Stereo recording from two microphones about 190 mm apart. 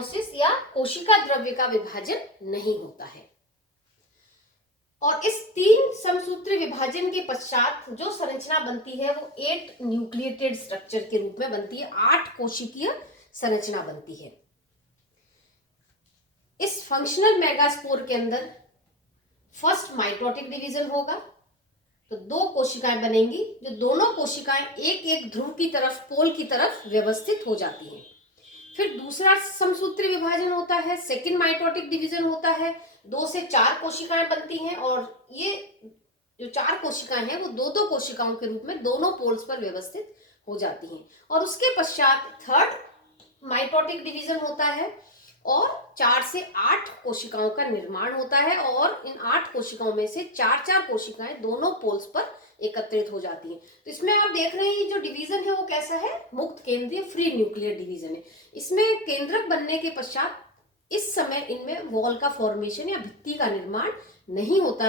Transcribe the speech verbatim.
या कोशिका द्रव्य का विभाजन नहीं होता है। और इस तीन समसूत्री विभाजन के पश्चात जो संरचना बनती है वो एट न्यूक्लिएटेड स्ट्रक्चर के रूप में बनती है, आठ कोशिकीय संरचना बनती है। इस फंक्शनल मेगास्पोर के अंदर फर्स्ट माइटोटिक डिवीजन होगा, तो दो कोशिकाएं बनेंगी, जो दोनों कोशिकाएं एक एक ध्रुव की तरफ, पोल की तरफ व्यवस्थित हो जाती हैं। फिर दूसरा समसूत्री विभाजन होता है, सेकेंड माइटोटिक डिवीजन होता है, दो से चार कोशिकाएं बनती हैं और ये जो चार कोशिकाएं हैं वो दो दो कोशिकाओं के रूप में दोनों पोल्स पर व्यवस्थित हो जाती हैं। और उसके पश्चात थर्ड माइटोटिक डिवीजन होता है और चार से आठ कोशिकाओं का निर्माण होता है और इन आठ कोशिकाओं में से चार चार कोशिकाएं दोनों पोल्स पर एकत्रित हो जाती हैं। तो इसमें आप देख रहे हैं जो डिवीजन है वो कैसा है, मुक्त केंद्रीय फ्री न्यूक्लियर डिवीजन है। इसमें केंद्रक बनने के पश्चात इस समय इनमें वॉल का फॉर्मेशन या भित्ति का निर्माण नहीं होता।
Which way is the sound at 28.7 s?
45° left (ahead or behind).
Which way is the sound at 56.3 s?
40° left (ahead or behind).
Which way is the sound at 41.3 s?
45° left (ahead or behind).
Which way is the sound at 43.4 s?
35° left (ahead or behind).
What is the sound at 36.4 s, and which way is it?
A woman's voice, 40° left (ahead or behind).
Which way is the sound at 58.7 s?
45° left (ahead or behind).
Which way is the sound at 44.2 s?
45° left (ahead or behind).